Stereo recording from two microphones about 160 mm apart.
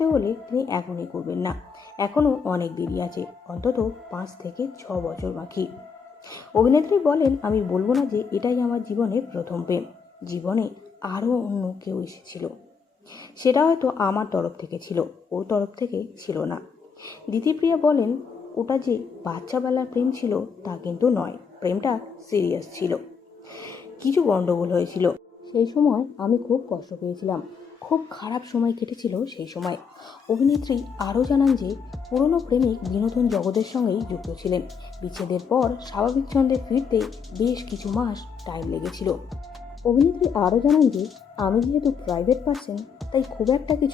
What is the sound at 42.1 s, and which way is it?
Speech, 25° left (ahead or behind).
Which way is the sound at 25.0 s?
25° left (ahead or behind).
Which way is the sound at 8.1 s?
20° left (ahead or behind).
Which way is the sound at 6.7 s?
20° left (ahead or behind).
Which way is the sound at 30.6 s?
25° left (ahead or behind).